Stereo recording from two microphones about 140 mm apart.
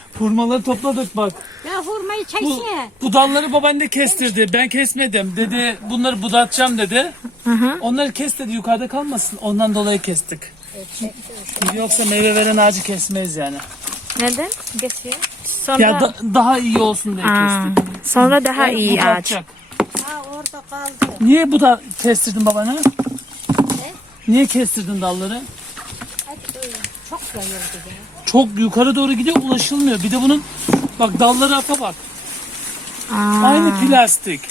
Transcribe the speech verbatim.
Hurmaları topladık bak. Ya hurmayı çeksene. Bu, bu dalları babaanne kestirdi. Ben kesmedim. Dedi bunları budatacağım dedi. Hı hı. Onları kes dedi, yukarıda kalmasın. Ondan dolayı kestik. Evet, yoksa meyve veren ağacı kesmeyiz yani. Neden? Kesiyor. Sonra... Ya da, daha iyi olsun diye Aa, kestik. Sonra daha yani iyi ağaç. Ha orada kaldı. Niye bu da kestirdin babaanne? Ne? Niye kestirdin dalları? Çok yayıldı ya. Çok yukarı doğru gidiyor, ulaşılmıyor. Bir de bunun bak dalları ata bak. Aa. Aynı plastik.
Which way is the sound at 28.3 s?
30° right (ahead or behind).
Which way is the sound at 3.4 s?
50° right (ahead or behind).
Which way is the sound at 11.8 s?
60° right (ahead or behind).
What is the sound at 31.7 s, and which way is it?
Speech, centre (ahead or behind).